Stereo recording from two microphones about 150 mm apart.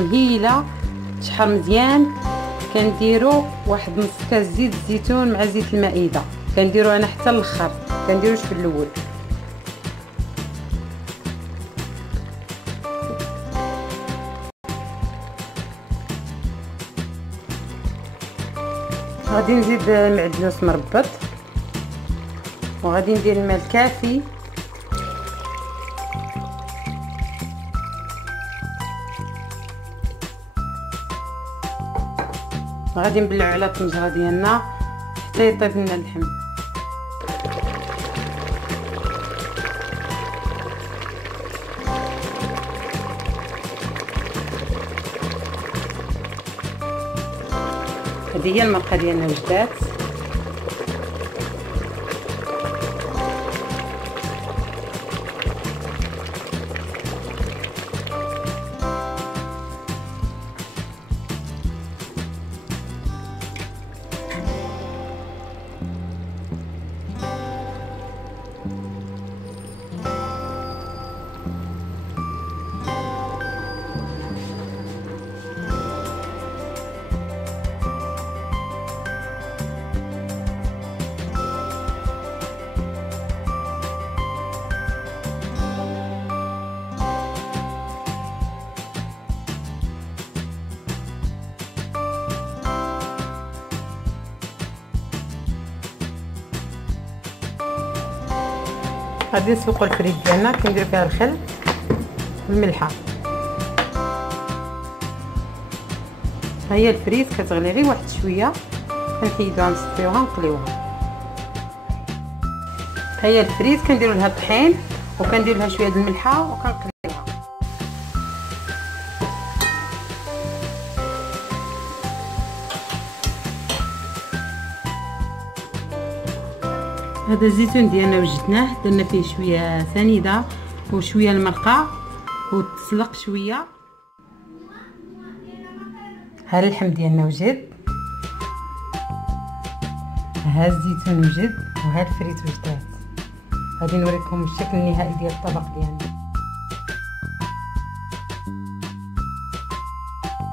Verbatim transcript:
هيله تشحر مزيان كنديروا واحد نص كاس زيت الزيتون مع زيت المائده، كنديروا انا حتى الاخر، كنديروش في الاول. غادي نزيد معدنوس مربط وغادي ندير الماء الكافي غادي نبلعو على الطنجره ديالنا حتى يطيب لنا اللحم. هذه هي المرقه ديالنا وجدات. غادي نسلقوا الفريت ديالنا، كندير فيها الخل والملحه. ها هي الفريت كتغلي غير واحد شويه، كنحيدوها نصفيوها نقليوها. ها هي الفريت كنديروا لها الطحين وكندير لها شويه د الملحه وكنقليوها. هذا الزيتون ديالنا وجدناه، درنا فيه شويه سنيده وشويه المرقه وتسلق شويه. ها اللحم ديالنا وجد، ها الزيتون وجد، وها الفريت وجدات. غادي نوريكم الشكل النهائي ديال الطبق ديالنا.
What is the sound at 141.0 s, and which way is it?
Speech, centre (ahead or behind).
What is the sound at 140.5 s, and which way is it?
Speech, 10° right (ahead or behind).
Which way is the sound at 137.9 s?
Centre (ahead or behind).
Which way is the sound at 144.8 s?
15° right (ahead or behind).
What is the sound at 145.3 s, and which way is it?
Speech, centre (ahead or behind).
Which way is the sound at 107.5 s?
15° right (ahead or behind).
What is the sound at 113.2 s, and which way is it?
Speech, 15° right (ahead or behind).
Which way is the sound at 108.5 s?
Centre (ahead or behind).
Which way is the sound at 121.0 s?
Centre (ahead or behind).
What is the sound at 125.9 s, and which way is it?
Music, centre (ahead or behind).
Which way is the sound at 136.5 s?
20° right (ahead or behind).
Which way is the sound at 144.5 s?
Centre (ahead or behind).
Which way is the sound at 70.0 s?
Centre (ahead or behind).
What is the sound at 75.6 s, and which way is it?
Music, centre (ahead or behind).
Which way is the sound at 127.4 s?
20° left (ahead or behind).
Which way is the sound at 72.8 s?
Centre (ahead or behind).